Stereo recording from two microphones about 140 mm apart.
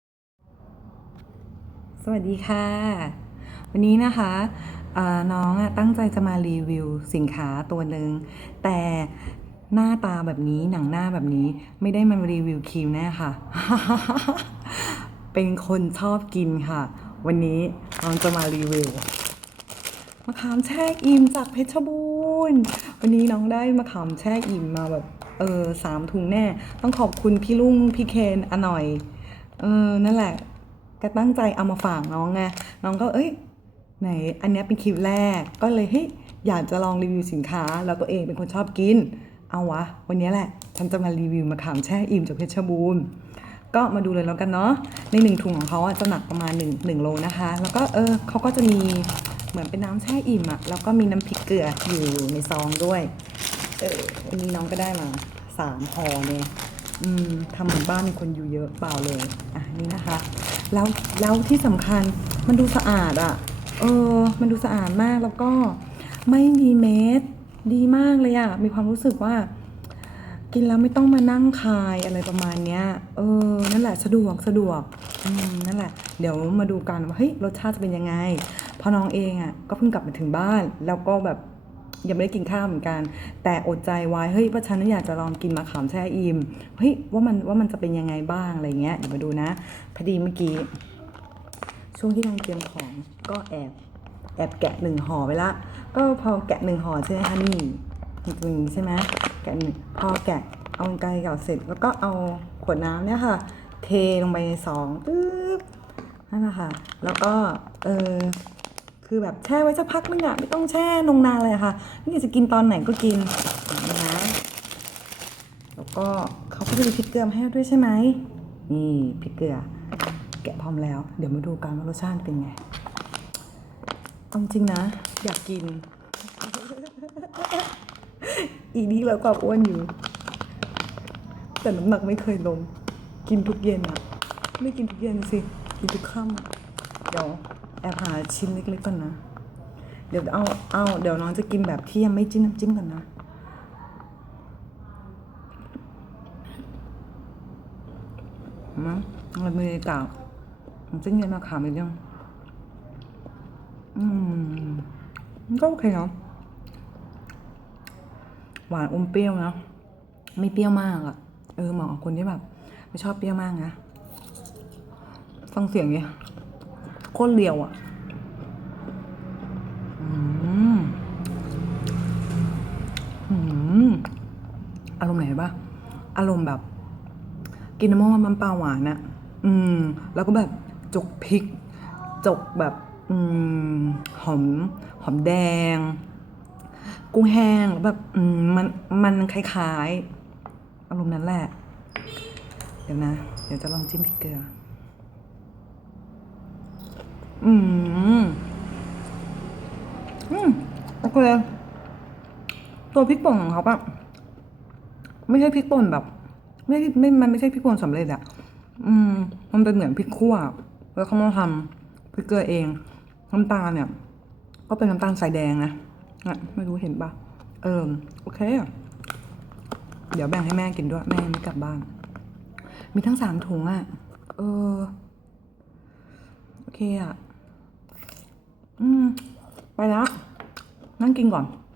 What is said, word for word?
สวัสดีค่ะวันนี้นะคะน้องตั้งใจจะมารีวิวสินค้าตัวหนึ่งแต่หน้าตาแบบนี้หนังหน้าแบบนี้ไม่ได้มารีวิวครีมแน่ค่ะ เป็นคนชอบกินค่ะวันนี้น้องจะมารีวิวมะขามแช่อิ่มจากเพชรบูรณ์วันนี้น้องได้มะขามแช่อิ่มมาแบบเออสามถุงแน่ต้องขอบคุณพี่ลุงพี่เคนอหน่อยเออนั่นแหละก็ตั้งใจเอามาฝากน้องไงน้องก็เอ้ยไหนอันนี้เป็นคลิปแรกก็เลยเฮ้ยอยากจะลองรีวิวสินค้าแล้วตัวเองเป็นคนชอบกินเอาวะวันนี้แหละฉันจะมารีวิวมะขามแช่อิ่มจากเพชรบูรณ์ก็มาดูเลยแล้วกันเนาะในหนึ่งถุงของเขาจะหนักประมาณ1 1โลนะคะแล้วก็เออเขาก็จะมีเหมือนเป็นน้ำแช่อิ่มอ่ะแล้วก็มีน้ำพริกเกลืออยู่ในซองด้วยเออวันนี้น้องก็ได้มาสามห่อเนี่ยอืมทำเหมือนบ้านมีคนอยู่เยอะเปล่าเลยอ่ะนี่นะคะแล้วแล้วที่สำคัญมันดูสะอาดอ่ะเออมันดูสะอาดมากแล้วก็ไม่มีเม็ดดีมากเลยอ่ะมีความรู้สึกว่ากินแล้วไม่ต้องมานั่งคายอะไรประมาณเนี้ยเออนั่นแหละสะดวกสะดวกอืมนั่นแหละเดี๋ยวมาดูกันว่าเฮ้ยรสชาติจะเป็นยังไงพอน้องเองอ่ะก็เพิ่งกลับมาถึงบ้านแล้วก็แบบยังไม่ได้กินข้าวเหมือนกันแต่อดใจไว้เฮ้ยว่าฉันอยากจะลองกินมะขามแช่อิ่มเฮ้ยว่ามันว่ามันจะเป็นยังไงบ้างอะไรเงี้ยเดี๋ยวมาดูนะพอดีเมื่อกี้ช่วงที่กำลังเตรียมของก็แอบแอบแกะหนึ่งห่อไปละก็พอแกะหนึ่งห่อใช่ไหมคะนี่ตรงนี้ใช่ไหมแกะหนึ่งพอแกะเอาไกลเก่าเสร็จแล้วก็เอาขวดน้ำเนี่ยค่ะเทลงไปในซองปึ๊บนั่นแหละค่ะแล้วก็เออคือแบบแช่ไว้สักพักนึงอ่ะไม่ต้องแช่นงนานเลยค่ะนี่จะกินตอนไหนก็กินนะแล้วก็เขาก็จะมีพริกเกลือให้ด้วยใช่ไหมนี่พริกเกลือแกะพร้อมแล้วเดี๋ยวมาดูกันว่ารสชาติเป็นไงจริงๆนะอยากกิน อีนี้แล้วก็อ้วนอยู่แต่น้ำหนักไม่เคยลงกินทุกเย็นอ่ะไม่กินทุกเย็นสิกินทุกค่ำเดี๋ยวแอบหาชิ้นเล็กๆก่อนนะเดี๋ยวเอาเอาเดี๋ยวน้องจะกินแบบที่ยังไม่จิ้มน้ำจิ้มก่อนนะมั้งมันมีกากมันจิ้มเย็นมาขามอีกยังอืมก็โอเคเนาะหวานอมเปรี้ยวนะไม่เปรี้ยวมากอ่ะเออเหมาะกับคนที่แบบไม่ชอบเปรี้ยวมากนะฟังเสียงดิโคตรเดียวอ่ะอืมอืมอารมณ์ไหนบ้างอารมณ์แบบกินน้ำมันมันปลาหวานอ่ะอืมแล้วก็แบบจกพริกจกแบบอืมหอมหอมแดงกุ้งแห้งแบบอืมมันมันคล้ายๆอารมณ์นั้นแหละเดี๋ยวนะเดี๋ยวจะลองจิ้มพริกเกลืออืมอืมโอเคตัวพริกป่นของเขาปะไม่ใช่พริกป่นแบบไม่ไม่มันไม่ใช่พริกป่นสำเร็จอะอืมมันเป็นเหมือนพริกคั่วแล้วเขามาทำพริกเกลือเองน้ำตาลเนี่ยก็เป็นน้ำตาลสายแดงนะอ่ะไม่รู้เห็นปะเออโอเคเดี๋ยวแบ่งให้แม่กินด้วยแม่ไม่กลับบ้านมีทั้งสามถุงอะเออโอเคอะอืมไปแล้วนั่งกินก่อน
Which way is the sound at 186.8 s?
5° left (ahead or behind).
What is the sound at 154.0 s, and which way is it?
Speech, 5° left (ahead or behind).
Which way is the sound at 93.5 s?
15° left (ahead or behind).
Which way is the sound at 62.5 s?
Centre (ahead or behind).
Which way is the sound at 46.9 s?
5° left (ahead or behind).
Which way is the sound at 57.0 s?
15° left (ahead or behind).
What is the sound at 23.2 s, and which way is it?
Speech, 10° left (ahead or behind).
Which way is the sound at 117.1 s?
20° left (ahead or behind).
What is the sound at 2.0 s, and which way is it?
A woman's voice, centre (ahead or behind).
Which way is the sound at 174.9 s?
Centre (ahead or behind).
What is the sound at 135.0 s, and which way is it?
A woman's voice, 15° left (ahead or behind).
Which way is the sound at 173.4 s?
10° left (ahead or behind).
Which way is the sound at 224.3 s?
5° left (ahead or behind).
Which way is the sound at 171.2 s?
5° left (ahead or behind).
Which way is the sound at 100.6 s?
5° left (ahead or behind).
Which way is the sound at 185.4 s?
5° left (ahead or behind).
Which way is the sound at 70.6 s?
5° left (ahead or behind).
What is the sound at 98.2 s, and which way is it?
A woman's voice, 20° left (ahead or behind).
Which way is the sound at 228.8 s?
10° left (ahead or behind).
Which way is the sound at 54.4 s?
20° left (ahead or behind).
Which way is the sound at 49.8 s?
10° left (ahead or behind).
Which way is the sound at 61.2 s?
15° left (ahead or behind).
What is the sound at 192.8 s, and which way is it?
A man's voice, 5° left (ahead or behind).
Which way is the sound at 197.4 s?
10° left (ahead or behind).